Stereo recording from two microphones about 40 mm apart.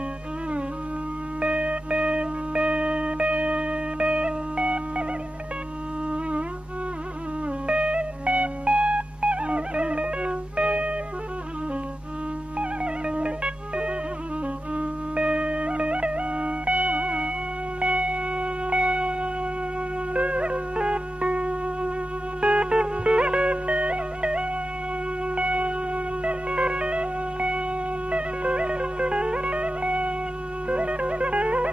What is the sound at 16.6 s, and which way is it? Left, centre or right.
Music, right.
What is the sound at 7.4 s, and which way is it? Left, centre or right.
Music, right.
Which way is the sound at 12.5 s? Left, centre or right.
Right.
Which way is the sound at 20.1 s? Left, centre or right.
Right.